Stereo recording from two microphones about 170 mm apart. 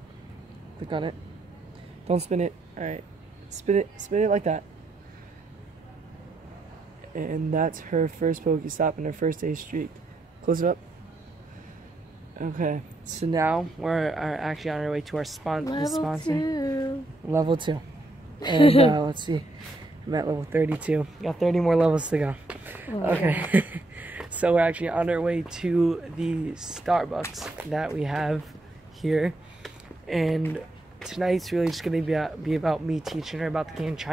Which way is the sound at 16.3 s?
20° left (ahead or behind).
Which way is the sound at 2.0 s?
40° right (ahead or behind).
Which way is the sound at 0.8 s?
30° right (ahead or behind).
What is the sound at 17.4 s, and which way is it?
A woman's voice, 30° right (ahead or behind).